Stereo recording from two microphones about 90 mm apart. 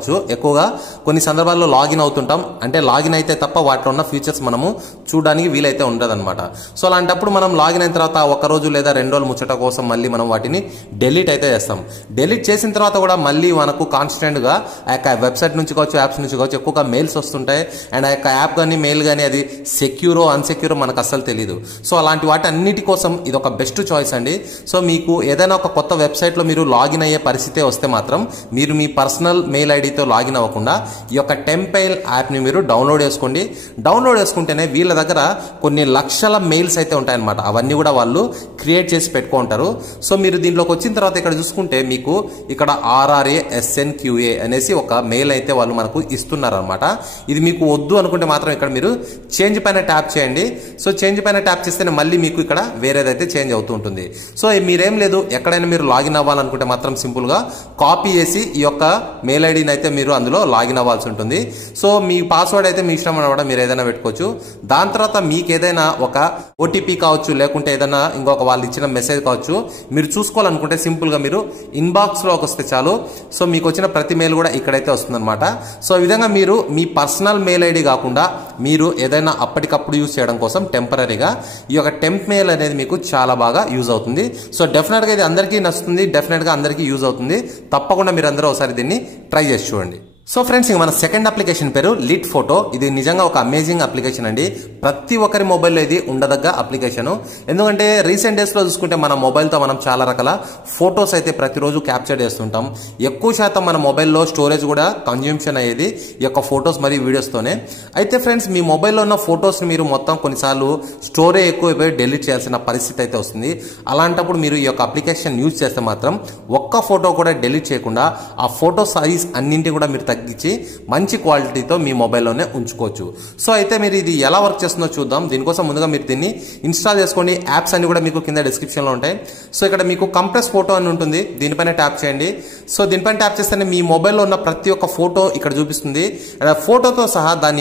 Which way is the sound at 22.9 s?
45° left (ahead or behind).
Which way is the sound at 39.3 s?
40° left (ahead or behind).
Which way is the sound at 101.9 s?
45° left (ahead or behind).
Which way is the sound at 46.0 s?
35° left (ahead or behind).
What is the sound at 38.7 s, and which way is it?
Speech, 55° left (ahead or behind).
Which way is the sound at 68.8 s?
40° left (ahead or behind).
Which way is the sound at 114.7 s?
45° left (ahead or behind).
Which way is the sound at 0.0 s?
35° left (ahead or behind).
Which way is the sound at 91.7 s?
35° left (ahead or behind).